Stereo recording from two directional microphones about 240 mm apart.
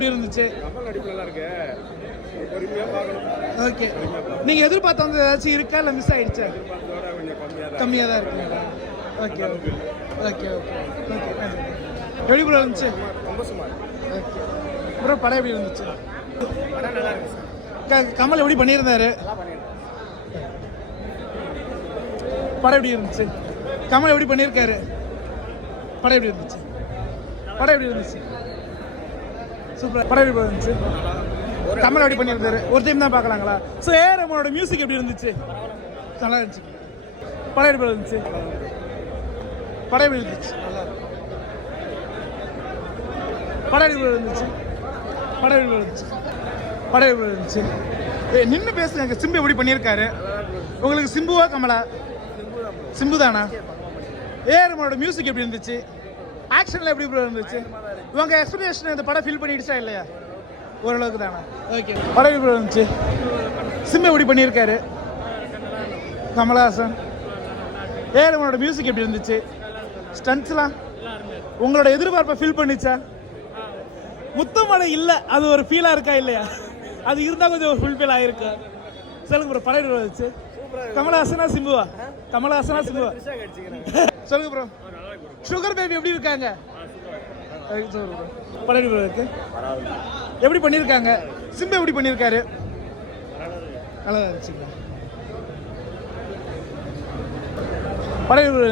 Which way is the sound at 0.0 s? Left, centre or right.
Left.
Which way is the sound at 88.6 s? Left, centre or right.
Left.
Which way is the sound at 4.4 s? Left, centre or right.
Left.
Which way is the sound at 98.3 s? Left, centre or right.
Centre.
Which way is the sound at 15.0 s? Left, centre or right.
Centre.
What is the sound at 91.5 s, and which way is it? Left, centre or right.
A man's voice, centre.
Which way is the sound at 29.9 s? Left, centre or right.
Left.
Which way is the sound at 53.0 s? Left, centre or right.
Left.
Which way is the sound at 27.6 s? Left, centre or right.
Left.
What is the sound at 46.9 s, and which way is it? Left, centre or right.
A man's voice, left.